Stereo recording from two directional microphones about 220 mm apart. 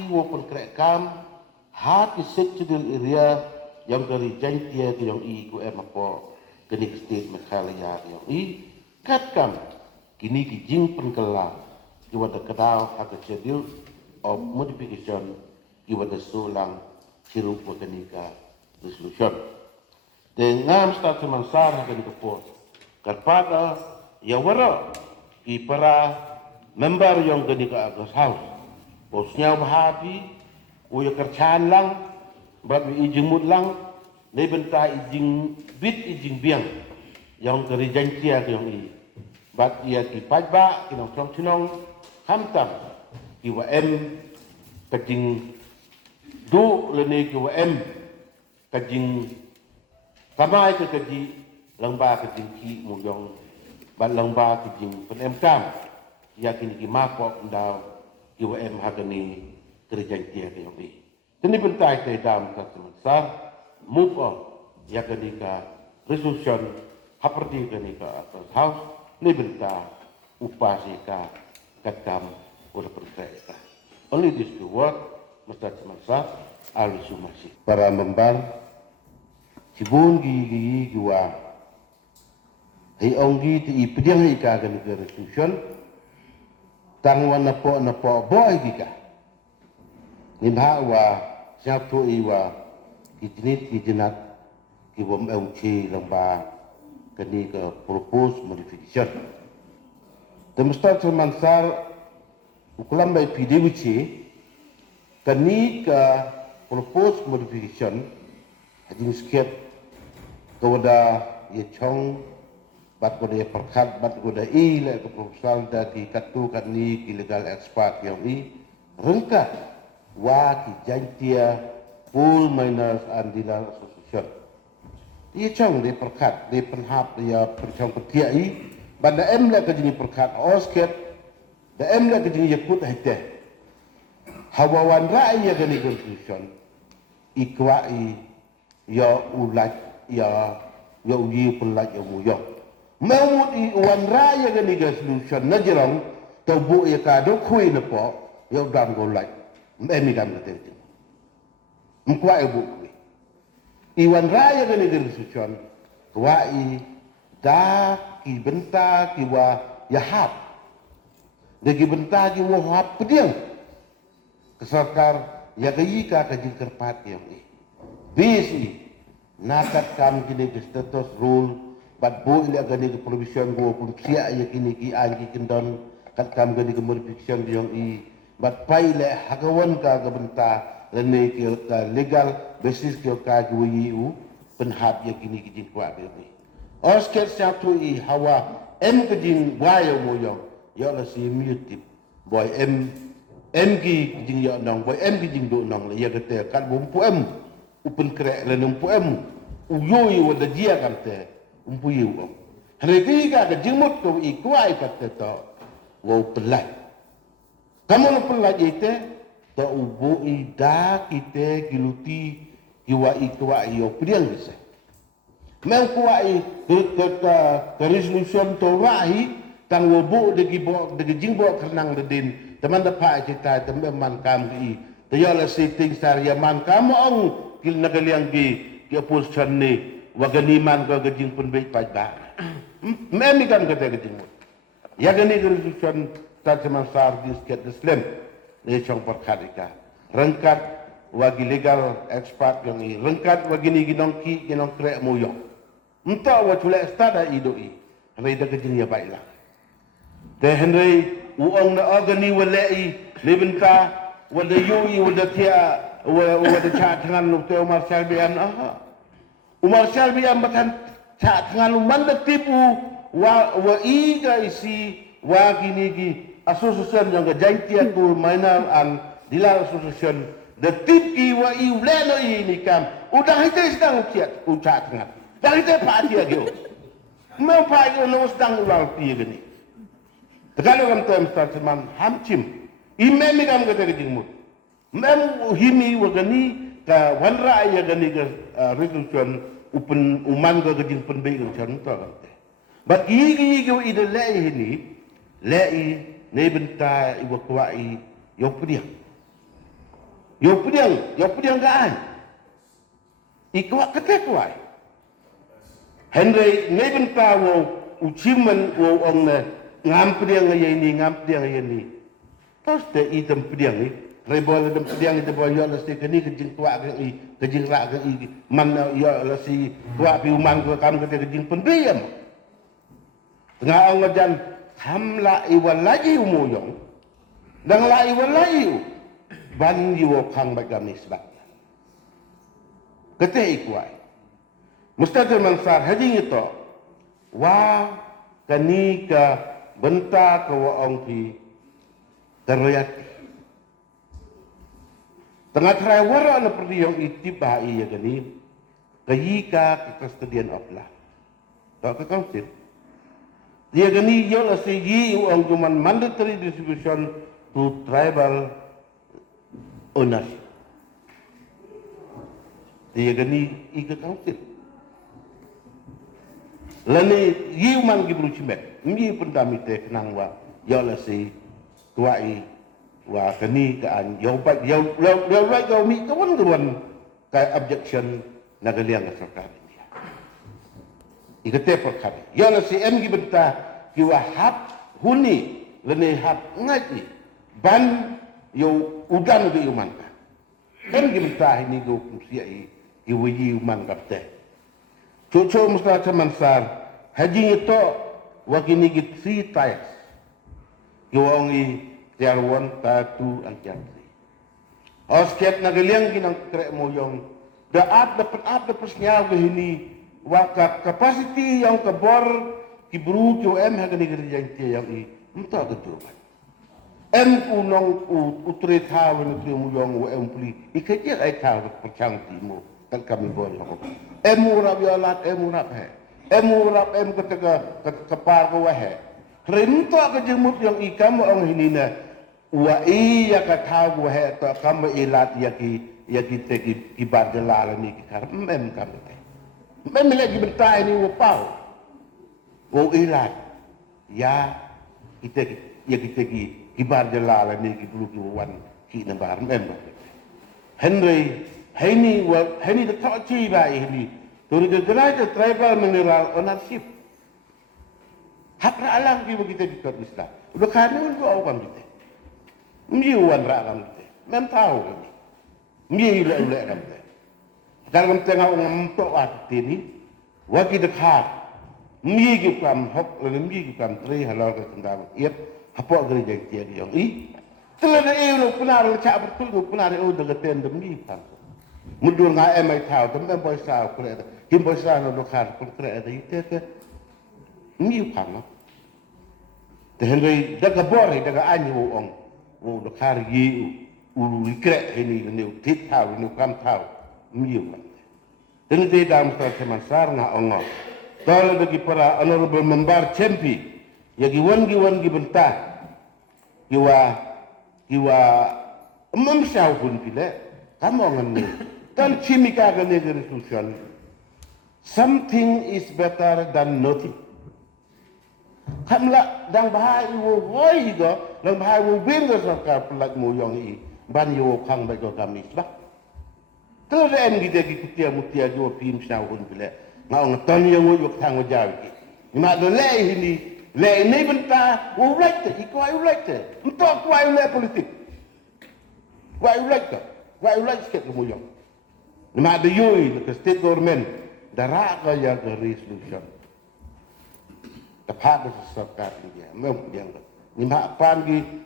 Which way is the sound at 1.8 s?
45° left (ahead or behind).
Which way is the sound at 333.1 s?
40° left (ahead or behind).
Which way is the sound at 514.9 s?
40° left (ahead or behind).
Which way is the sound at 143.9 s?
40° left (ahead or behind).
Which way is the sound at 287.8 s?
40° left (ahead or behind).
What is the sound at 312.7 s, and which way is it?
A man's voice, 40° left (ahead or behind).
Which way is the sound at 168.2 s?
40° left (ahead or behind).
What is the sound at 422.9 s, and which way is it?
A woman's voice, 40° left (ahead or behind).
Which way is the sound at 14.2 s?
40° left (ahead or behind).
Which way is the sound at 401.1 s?
40° left (ahead or behind).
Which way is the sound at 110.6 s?
40° left (ahead or behind).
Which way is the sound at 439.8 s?
40° left (ahead or behind).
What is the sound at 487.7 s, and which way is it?
A man's voice, 40° left (ahead or behind).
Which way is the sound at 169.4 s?
40° left (ahead or behind).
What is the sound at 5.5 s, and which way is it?
Speech, 35° left (ahead or behind).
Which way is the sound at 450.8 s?
40° left (ahead or behind).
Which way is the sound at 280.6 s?
40° left (ahead or behind).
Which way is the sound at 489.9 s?
40° left (ahead or behind).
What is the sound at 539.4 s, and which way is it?
A man's voice, 40° left (ahead or behind).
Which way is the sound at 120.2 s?
40° left (ahead or behind).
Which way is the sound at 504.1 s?
40° left (ahead or behind).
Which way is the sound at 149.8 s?
40° left (ahead or behind).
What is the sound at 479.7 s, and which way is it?
A man's voice, 40° left (ahead or behind).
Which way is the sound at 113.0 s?
40° left (ahead or behind).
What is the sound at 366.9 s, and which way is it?
A man's voice, 40° left (ahead or behind).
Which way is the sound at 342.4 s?
40° left (ahead or behind).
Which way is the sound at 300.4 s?
40° left (ahead or behind).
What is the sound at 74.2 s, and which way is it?
A man's voice, 55° left (ahead or behind).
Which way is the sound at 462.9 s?
40° left (ahead or behind).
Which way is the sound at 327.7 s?
40° left (ahead or behind).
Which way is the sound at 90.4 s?
40° left (ahead or behind).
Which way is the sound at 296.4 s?
40° left (ahead or behind).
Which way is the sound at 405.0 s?
40° left (ahead or behind).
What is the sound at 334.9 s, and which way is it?
A man's voice, 40° left (ahead or behind).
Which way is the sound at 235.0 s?
40° left (ahead or behind).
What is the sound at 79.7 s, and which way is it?
A man's voice, 40° left (ahead or behind).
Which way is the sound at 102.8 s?
40° left (ahead or behind).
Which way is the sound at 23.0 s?
60° left (ahead or behind).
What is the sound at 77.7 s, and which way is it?
A man's voice, 40° left (ahead or behind).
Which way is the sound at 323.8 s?
40° left (ahead or behind).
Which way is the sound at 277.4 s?
40° left (ahead or behind).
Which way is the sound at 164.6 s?
40° left (ahead or behind).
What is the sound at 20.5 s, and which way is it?
Speech, 30° left (ahead or behind).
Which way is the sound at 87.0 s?
40° left (ahead or behind).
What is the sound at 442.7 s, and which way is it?
A man's voice, 40° left (ahead or behind).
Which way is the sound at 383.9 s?
40° left (ahead or behind).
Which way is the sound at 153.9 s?
40° left (ahead or behind).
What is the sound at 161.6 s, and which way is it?
Mantra, 40° left (ahead or behind).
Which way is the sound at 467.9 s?
40° left (ahead or behind).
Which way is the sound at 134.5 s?
40° left (ahead or behind).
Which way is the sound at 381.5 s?
40° left (ahead or behind).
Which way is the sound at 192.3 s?
40° left (ahead or behind).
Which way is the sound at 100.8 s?
40° left (ahead or behind).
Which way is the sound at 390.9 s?
40° left (ahead or behind).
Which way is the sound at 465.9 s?
40° left (ahead or behind).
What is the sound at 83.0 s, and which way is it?
A man's voice, 40° left (ahead or behind).